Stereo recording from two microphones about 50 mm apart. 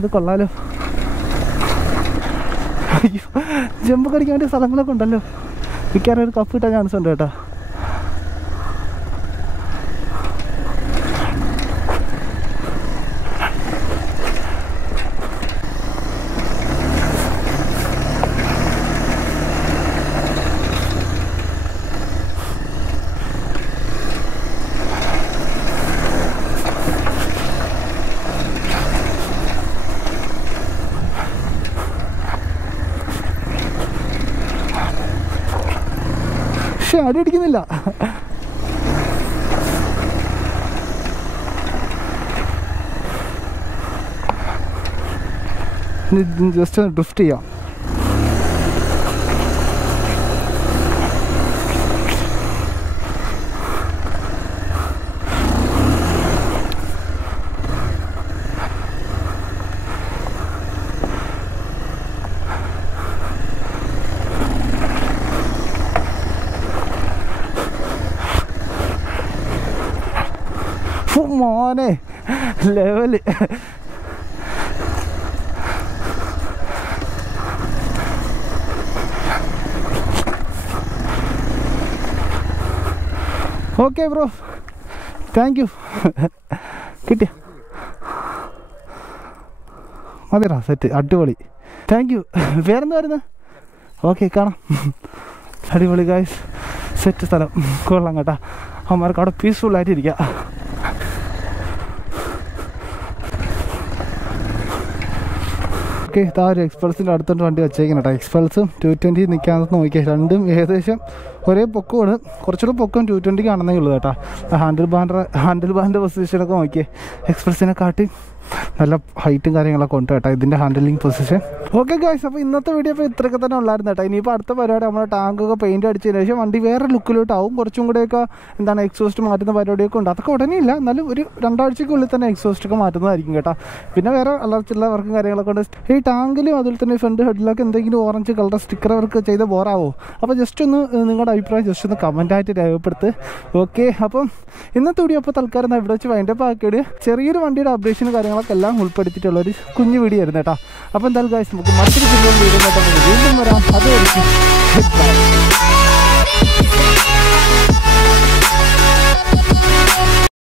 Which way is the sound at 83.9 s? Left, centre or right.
Right.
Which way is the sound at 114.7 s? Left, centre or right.
Right.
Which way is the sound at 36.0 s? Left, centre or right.
Right.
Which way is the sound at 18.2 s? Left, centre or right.
Left.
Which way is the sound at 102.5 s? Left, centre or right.
Right.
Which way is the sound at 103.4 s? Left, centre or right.
Right.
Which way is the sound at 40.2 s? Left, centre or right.
Right.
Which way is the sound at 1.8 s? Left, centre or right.
Left.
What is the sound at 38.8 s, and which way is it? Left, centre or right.
Vehicle, left.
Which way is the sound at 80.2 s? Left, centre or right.
Left.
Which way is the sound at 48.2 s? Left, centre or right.
Left.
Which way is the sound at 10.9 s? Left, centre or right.
Left.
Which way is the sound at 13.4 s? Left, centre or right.
Right.